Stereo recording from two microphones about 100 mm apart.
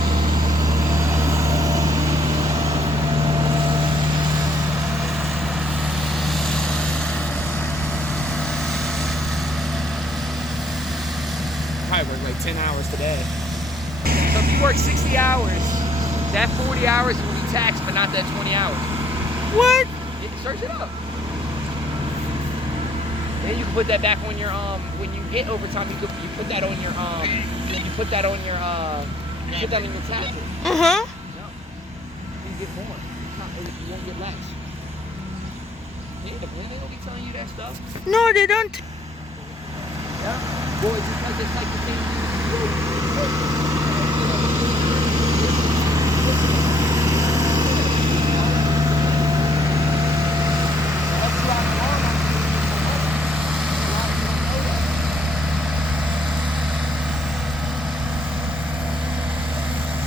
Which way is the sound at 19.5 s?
Centre (ahead or behind).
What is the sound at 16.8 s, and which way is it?
Speech, 30° right (ahead or behind).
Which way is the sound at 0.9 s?
30° right (ahead or behind).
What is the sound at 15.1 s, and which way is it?
Speech, 20° left (ahead or behind).